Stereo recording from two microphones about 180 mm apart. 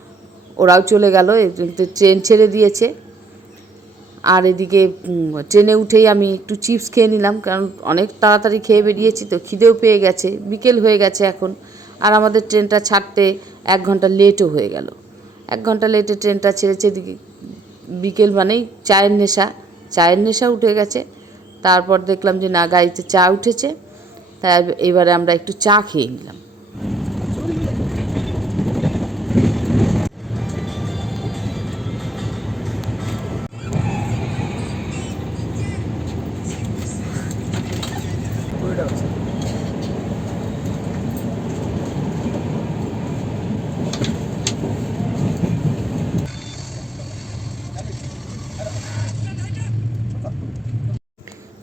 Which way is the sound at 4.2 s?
20° right (ahead or behind).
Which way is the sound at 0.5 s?
20° right (ahead or behind).